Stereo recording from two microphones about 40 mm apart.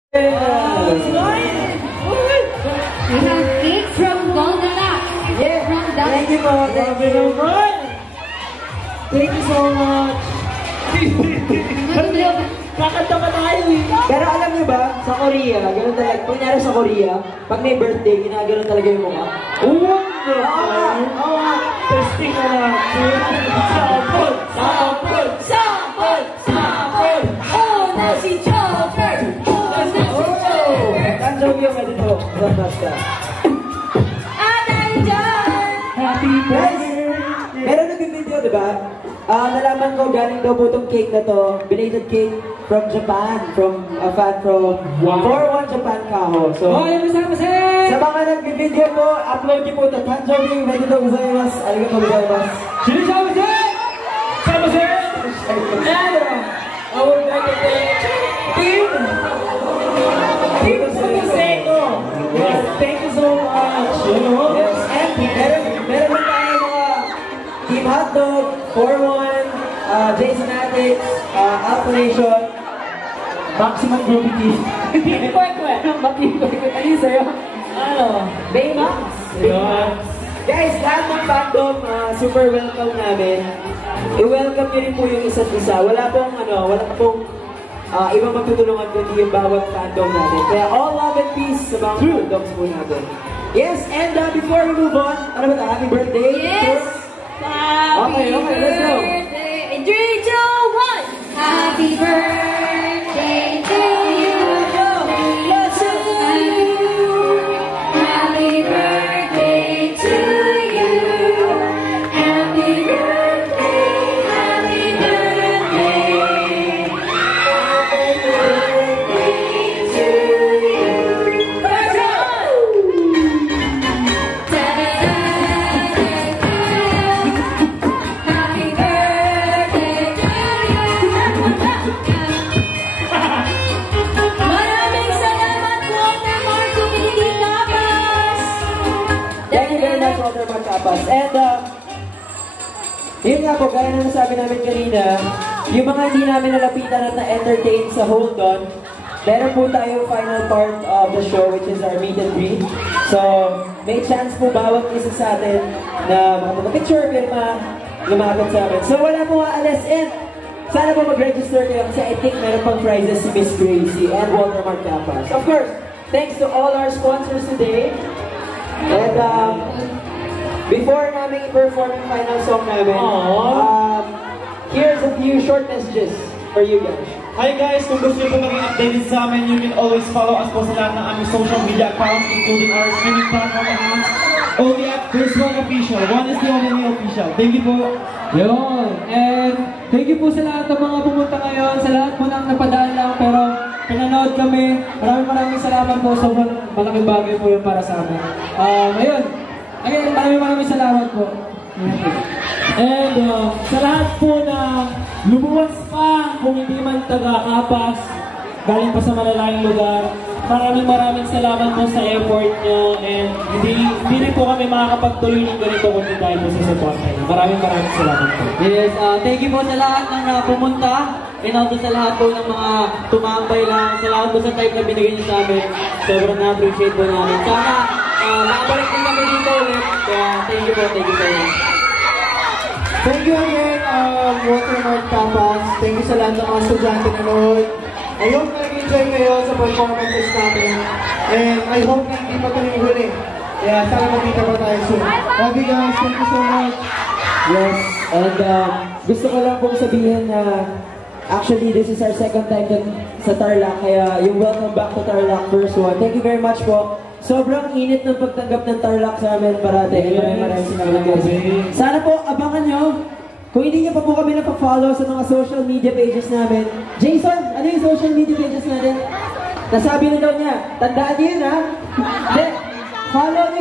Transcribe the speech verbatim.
We have cake from Goldilocks. Yeah, from Thank you for thank you so much. Thank you so much. Kakanta ka tayo eh. Pero alam niyo ba, sa Korea, gano'n talaga, kunyari sa Korea, pag may birthday, ginagano'n talaga yung mukha. Oo! Oo nga! Testing ka na! Sample! Sample! Sample! Sample! Oh, na si Joker! Oh, na si Joker! Tanjog yung edito. Basta. Ah, dahil dyan! Happy birthday! Meron nag-video, diba? Ah, uh, nalaman ko galing daw po itong cake na to, belated cake from Japan, from a fan from wow. four one Japan Kaho. So, oh, sa mga nag-video po, upload niyo po ito. Tanjong medito gozaimasu. Arigatou gozaimasu. Shirishamase! Shamase! And I would like to thank Team Team Sukuseiko. Yes, thank you so much. Yes, and meron meron tayo mga Team Hotdog, four one, uh, Jason Addicts, uh, Alpha Nation, Maximum Gravity. Team Kwekwe. Team Kwekwe. Ano yun sa'yo? Ano? Baymax. Baymax. Guys, lahat ng fandom, uh, super welcome namin. I-welcome nyo rin po yung isa't isa. Wala pong, ano, wala pong uh, ibang magtutulungan kundi yung bawat fandom natin. Kaya all love and peace sa mga fandoms po natin. Yes, and uh, before we move on, ano ba ito? Happy birthday? Yes! Happy okay, okay, let's go. Birthday! In three, two, one! Happy birthday to you! Let's go! Happy birthday to you! Happy birthday! Happy birthday! Happy birthday to you! Let's go! And uh, yun nga po, gaya na nasabi namin kanina, yung mga hindi namin nalapitan at na-entertain sa Hold On, meron po tayo final part of the show, which is our meet and greet. So, may chance po bawat isa sa atin na makapag-picture, pirma, lumapit sa amin. So, wala po aalis. And sana po mag-register kayo kasi I think meron pang prizes si Miss Gracie and Walter Mark Capas. Of course, thanks to all our sponsors today. And um, before namin i-perform yung final song namin, um, here's a few short messages for you guys. Hi guys! Kung gusto nyo po maging updated sa amin, you can always follow us po sa lahat ng aming social media accounts, including our streaming platform accounts, only at Chris One Official. One is the only official. Thank you po! Yun! And thank you po sa lahat ng mga pumunta ngayon, sa lahat po nang napadaan lang, pero pinanood kami. Maraming maraming salamat po. Sobrang malaking bagay po yun para sa amin. Um, ayun! Again, maraming maraming salamat po. And uh, sa lahat po na lumuwas pa, kung hindi man taga-Kapas, galing pa sa malalayang lugar, maraming maraming salamat po sa effort nyo. And hindi, hindi rin po kami makakapagtuloy ng ganito kundi dahil po sa support nyo. Maraming maraming salamat po. Yes, uh, thank you po sa lahat ng uh, pumunta. And also sa lahat po ng mga tumambay lang, sa lahat po sa type na binigay nyo sa amin. Sobrang na-appreciate po namin. Sana, Uh, makabalik din kami dito ulit. Kaya, thank you po, thank you so much. Thank you again, um, Walter Mark Capas. Thank you sa lahat ng mga estudyante na noon. I hope na nag-enjoy kayo sa performances natin. And I hope na hindi pa ito yung huli. Kaya, sana magkita pa tayo soon. Love you guys, thank you so much. Yes, and uh, gusto ko lang pong sabihin na actually, this is our second time sa Tarlac. Kaya, yung welcome back to Tarlac, first one. Thank you very much po. Sobrang init ng pagtanggap ng Tarlac sa amin parate. Yes. Maraming maraming salamat guys. Sana po, abangan nyo. Kung hindi nyo pa po kami napag-follow sa mga social media pages namin. Jason, ano yung social media pages natin? Nasabi na daw niya. Tandaan nyo yun ha? Follow nyo.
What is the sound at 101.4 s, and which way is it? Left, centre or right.
Female singing, right.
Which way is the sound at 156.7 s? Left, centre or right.
Right.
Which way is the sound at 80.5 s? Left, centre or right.
Right.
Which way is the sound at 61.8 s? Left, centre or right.
Right.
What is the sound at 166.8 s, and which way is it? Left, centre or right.
A man's voice, right.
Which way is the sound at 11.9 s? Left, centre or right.
Right.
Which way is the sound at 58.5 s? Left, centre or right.
Right.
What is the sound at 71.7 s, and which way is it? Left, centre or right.
A man's voice, centre.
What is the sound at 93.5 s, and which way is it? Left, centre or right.
Speech, right.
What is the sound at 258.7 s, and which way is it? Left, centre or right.
A woman's voice, right.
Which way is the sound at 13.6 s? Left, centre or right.
Right.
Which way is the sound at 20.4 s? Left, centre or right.
Right.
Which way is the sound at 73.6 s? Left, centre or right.
Right.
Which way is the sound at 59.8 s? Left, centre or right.
Right.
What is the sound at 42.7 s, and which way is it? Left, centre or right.
Speech, right.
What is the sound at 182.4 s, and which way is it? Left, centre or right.
A man's voice, right.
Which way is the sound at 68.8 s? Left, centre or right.
Right.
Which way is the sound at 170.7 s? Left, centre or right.
Right.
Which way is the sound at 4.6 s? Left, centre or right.
Right.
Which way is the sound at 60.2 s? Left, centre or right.
Right.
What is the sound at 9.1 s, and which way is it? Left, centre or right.
Speech, right.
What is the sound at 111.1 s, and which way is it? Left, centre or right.
Music, right.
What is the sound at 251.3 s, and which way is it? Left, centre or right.
A woman's voice, right.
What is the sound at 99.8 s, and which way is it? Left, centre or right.
Female singing, right.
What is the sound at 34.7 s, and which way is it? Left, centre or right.
Music, right.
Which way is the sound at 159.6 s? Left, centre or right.
Right.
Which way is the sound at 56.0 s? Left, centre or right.
Centre.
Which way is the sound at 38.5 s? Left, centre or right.
Right.